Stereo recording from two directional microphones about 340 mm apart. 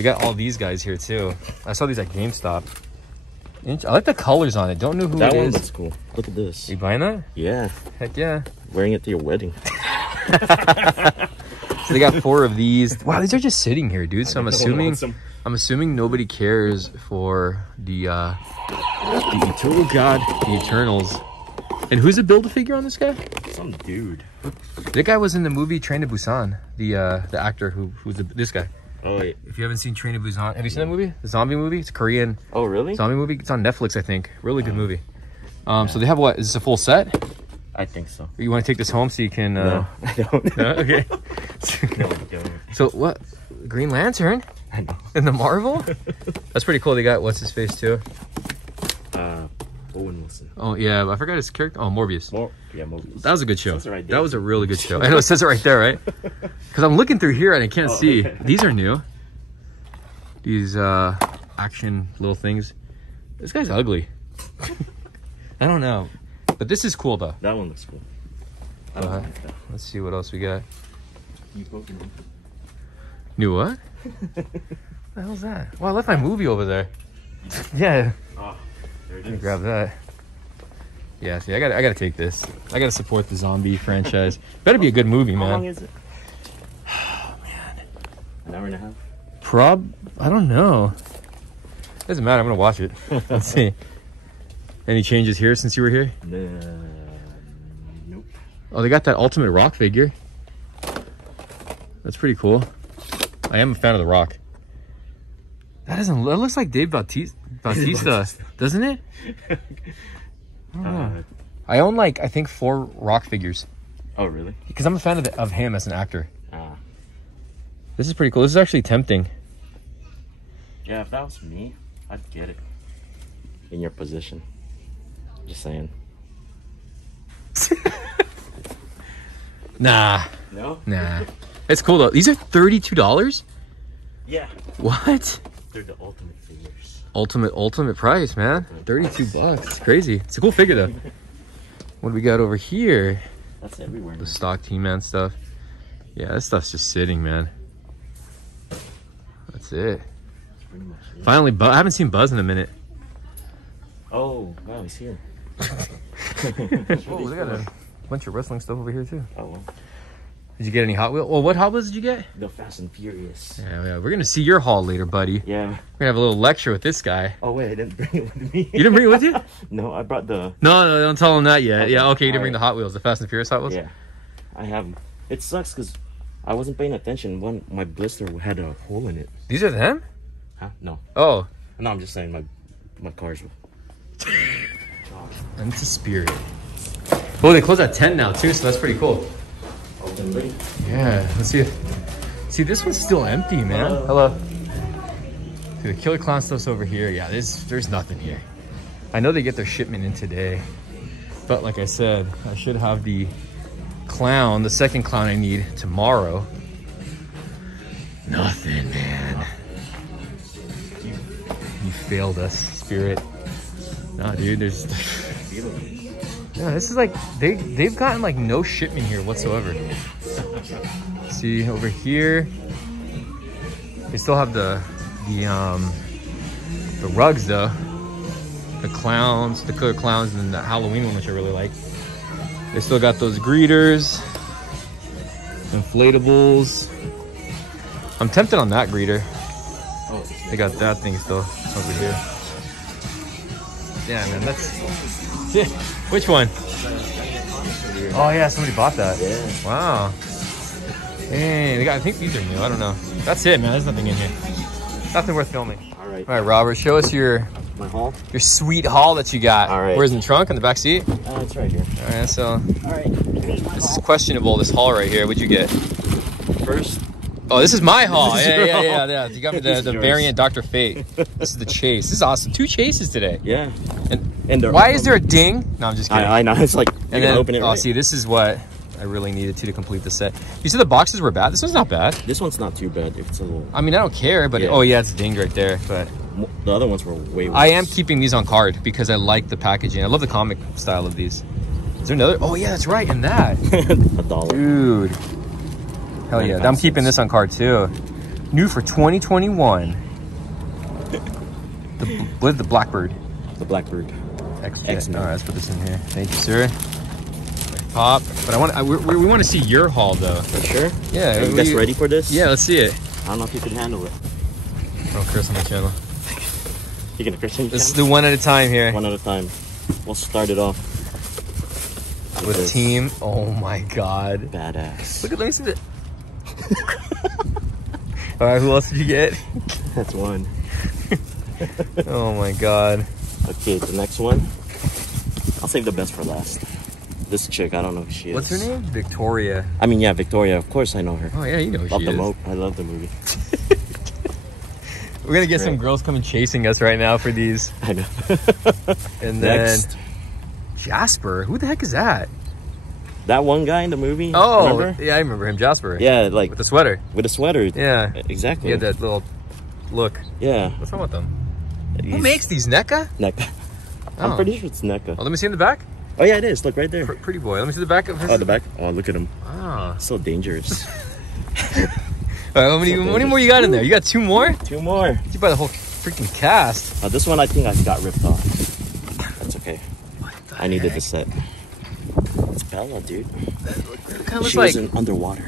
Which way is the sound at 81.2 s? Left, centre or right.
Centre.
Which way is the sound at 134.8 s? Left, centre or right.
Centre.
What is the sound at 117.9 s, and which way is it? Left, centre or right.
Speech, centre.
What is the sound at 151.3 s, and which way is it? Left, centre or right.
Speech, left.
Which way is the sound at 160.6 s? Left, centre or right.
Centre.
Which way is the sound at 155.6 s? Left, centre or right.
Centre.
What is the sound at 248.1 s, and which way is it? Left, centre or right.
Speech, centre.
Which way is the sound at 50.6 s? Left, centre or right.
Centre.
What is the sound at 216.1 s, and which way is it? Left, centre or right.
Speech, centre.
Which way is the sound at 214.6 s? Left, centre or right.
Centre.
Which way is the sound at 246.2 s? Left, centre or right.
Centre.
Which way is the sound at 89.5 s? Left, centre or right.
Left.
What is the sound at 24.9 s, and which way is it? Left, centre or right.
Speech, centre.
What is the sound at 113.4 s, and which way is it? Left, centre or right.
A man's voice, centre.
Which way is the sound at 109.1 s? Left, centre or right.
Centre.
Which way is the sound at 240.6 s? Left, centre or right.
Centre.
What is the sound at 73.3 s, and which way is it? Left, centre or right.
Speech, centre.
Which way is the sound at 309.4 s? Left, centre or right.
Centre.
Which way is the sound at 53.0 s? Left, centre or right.
Centre.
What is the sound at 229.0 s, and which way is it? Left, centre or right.
Speech, centre.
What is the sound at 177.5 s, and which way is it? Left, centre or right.
Speech, right.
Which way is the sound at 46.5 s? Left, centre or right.
Centre.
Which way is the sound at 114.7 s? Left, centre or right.
Centre.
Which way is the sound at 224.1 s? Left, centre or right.
Centre.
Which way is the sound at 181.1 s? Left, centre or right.
Centre.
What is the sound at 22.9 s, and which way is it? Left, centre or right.
Speech, centre.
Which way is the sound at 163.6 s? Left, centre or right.
Right.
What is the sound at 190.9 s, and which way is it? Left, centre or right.
Speech, centre.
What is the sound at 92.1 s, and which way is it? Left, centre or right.
Speech, centre.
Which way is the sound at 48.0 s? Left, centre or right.
Centre.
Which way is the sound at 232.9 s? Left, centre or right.
Centre.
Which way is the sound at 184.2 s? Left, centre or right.
Centre.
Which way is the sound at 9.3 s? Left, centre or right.
Centre.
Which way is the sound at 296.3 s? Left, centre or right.
Centre.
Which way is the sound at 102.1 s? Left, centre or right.
Right.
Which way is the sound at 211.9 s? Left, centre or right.
Centre.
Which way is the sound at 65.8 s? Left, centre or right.
Centre.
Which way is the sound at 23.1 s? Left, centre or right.
Centre.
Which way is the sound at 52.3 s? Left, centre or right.
Left.